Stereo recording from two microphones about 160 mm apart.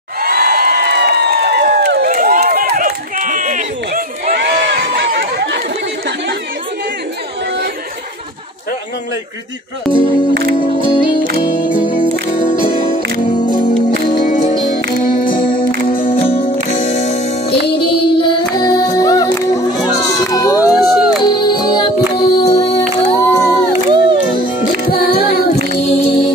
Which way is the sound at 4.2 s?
75° right (ahead or behind).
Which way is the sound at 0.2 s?
70° right (ahead or behind).